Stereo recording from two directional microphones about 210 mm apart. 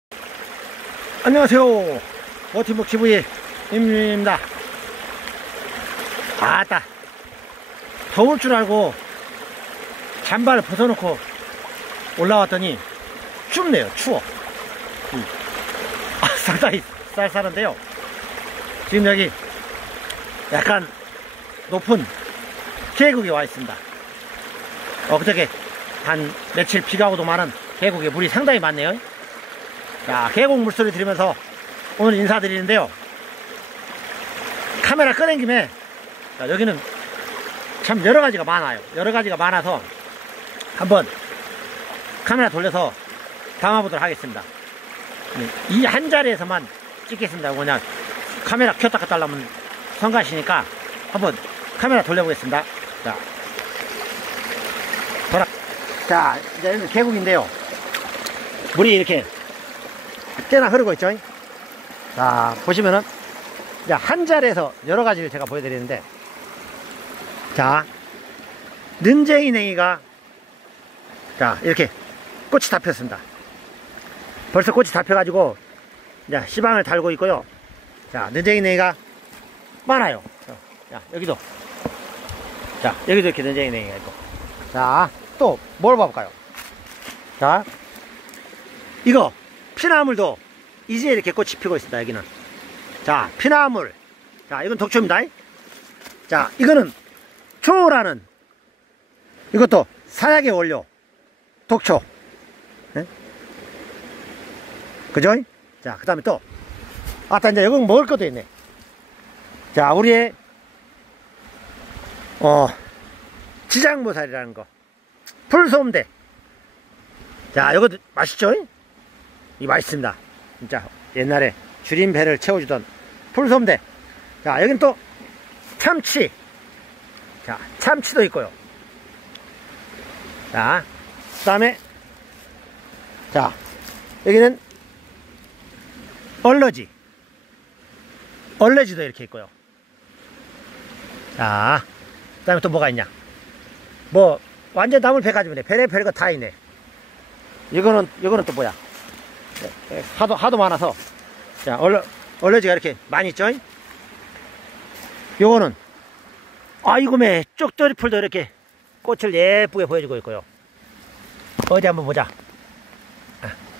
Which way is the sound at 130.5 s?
10° left (ahead or behind).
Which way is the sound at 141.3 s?
15° left (ahead or behind).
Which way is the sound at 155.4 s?
10° left (ahead or behind).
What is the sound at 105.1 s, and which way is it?
Speech, 10° left (ahead or behind).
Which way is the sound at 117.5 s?
5° left (ahead or behind).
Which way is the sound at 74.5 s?
10° left (ahead or behind).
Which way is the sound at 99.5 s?
15° left (ahead or behind).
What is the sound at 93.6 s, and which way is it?
Speech, 5° left (ahead or behind).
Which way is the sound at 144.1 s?
20° left (ahead or behind).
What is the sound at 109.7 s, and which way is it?
Speech, 10° left (ahead or behind).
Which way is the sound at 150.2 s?
10° left (ahead or behind).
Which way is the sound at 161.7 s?
20° right (ahead or behind).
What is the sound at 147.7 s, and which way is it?
A man's voice, 10° left (ahead or behind).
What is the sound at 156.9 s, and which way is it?
Speech, 5° left (ahead or behind).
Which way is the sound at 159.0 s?
10° right (ahead or behind).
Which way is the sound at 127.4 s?
10° left (ahead or behind).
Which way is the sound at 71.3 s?
5° left (ahead or behind).